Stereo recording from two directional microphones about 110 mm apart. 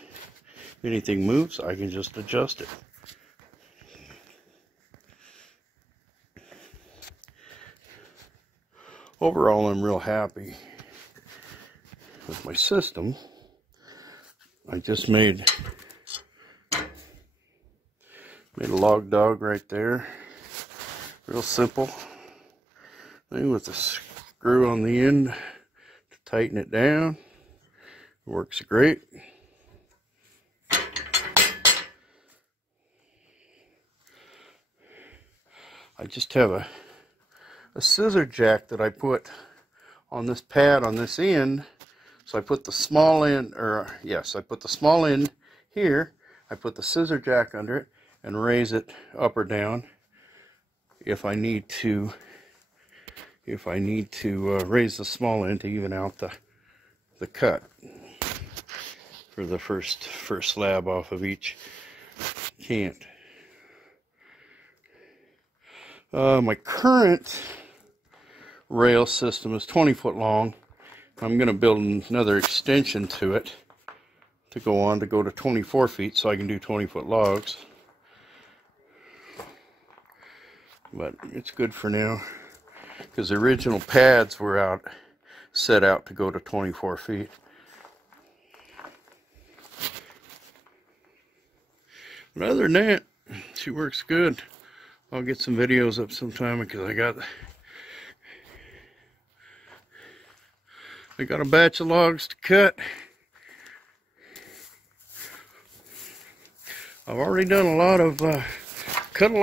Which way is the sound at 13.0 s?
40° right (ahead or behind).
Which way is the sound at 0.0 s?
10° right (ahead or behind).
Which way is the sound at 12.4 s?
15° right (ahead or behind).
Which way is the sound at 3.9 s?
5° left (ahead or behind).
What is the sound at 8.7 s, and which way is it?
Speech, 10° left (ahead or behind).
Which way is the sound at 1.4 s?
15° right (ahead or behind).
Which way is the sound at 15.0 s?
50° right (ahead or behind).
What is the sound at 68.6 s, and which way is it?
Speech, 5° right (ahead or behind).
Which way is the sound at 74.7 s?
25° right (ahead or behind).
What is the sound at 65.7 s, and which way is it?
Speech, 5° right (ahead or behind).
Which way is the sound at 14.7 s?
30° right (ahead or behind).